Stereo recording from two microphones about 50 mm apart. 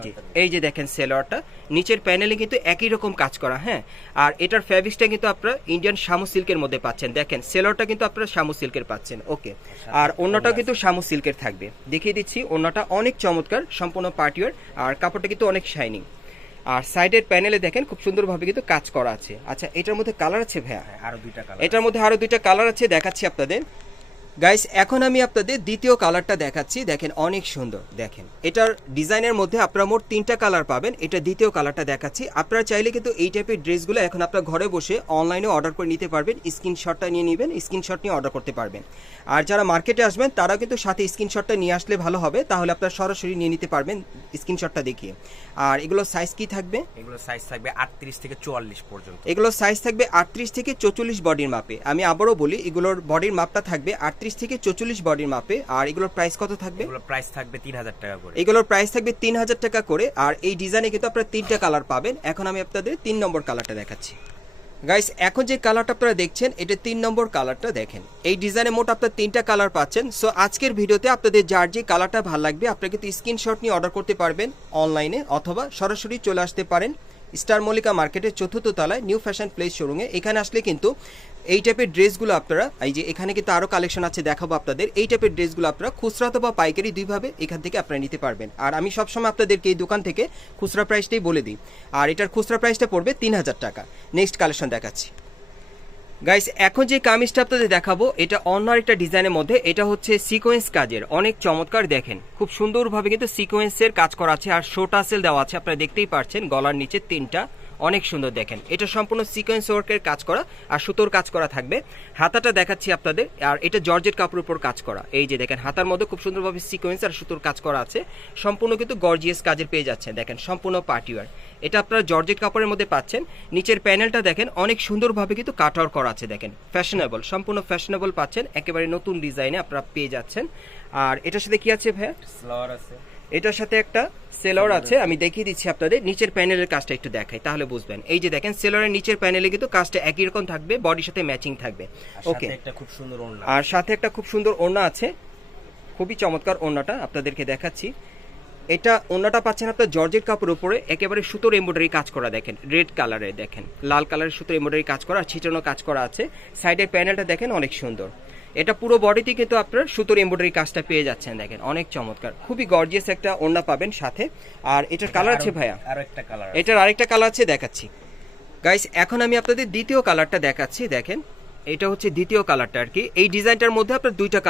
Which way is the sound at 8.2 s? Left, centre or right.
Right.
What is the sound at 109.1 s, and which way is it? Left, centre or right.
Speech, centre.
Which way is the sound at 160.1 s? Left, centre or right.
Right.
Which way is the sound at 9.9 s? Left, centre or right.
Right.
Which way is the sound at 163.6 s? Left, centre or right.
Right.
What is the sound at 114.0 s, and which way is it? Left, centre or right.
Speech, right.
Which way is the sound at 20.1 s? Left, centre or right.
Right.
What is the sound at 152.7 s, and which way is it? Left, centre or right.
Speech, right.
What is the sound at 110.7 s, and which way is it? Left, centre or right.
Speech, right.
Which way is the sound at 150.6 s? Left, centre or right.
Right.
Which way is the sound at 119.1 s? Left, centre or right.
Centre.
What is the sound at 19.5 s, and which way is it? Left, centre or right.
Speech, right.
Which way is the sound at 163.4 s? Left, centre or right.
Right.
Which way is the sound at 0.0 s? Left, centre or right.
Right.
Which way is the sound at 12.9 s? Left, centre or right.
Right.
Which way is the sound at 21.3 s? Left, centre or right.
Right.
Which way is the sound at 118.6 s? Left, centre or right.
Centre.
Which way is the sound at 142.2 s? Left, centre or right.
Right.